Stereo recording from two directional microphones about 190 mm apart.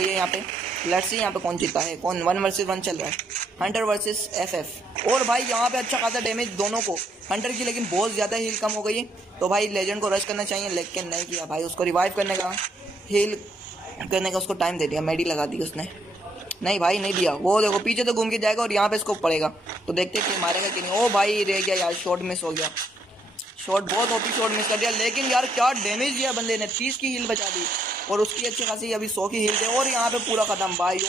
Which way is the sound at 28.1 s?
Centre (ahead or behind).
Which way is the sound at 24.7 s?
Centre (ahead or behind).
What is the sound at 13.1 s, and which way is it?
A man's voice, 5° left (ahead or behind).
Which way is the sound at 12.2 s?
15° right (ahead or behind).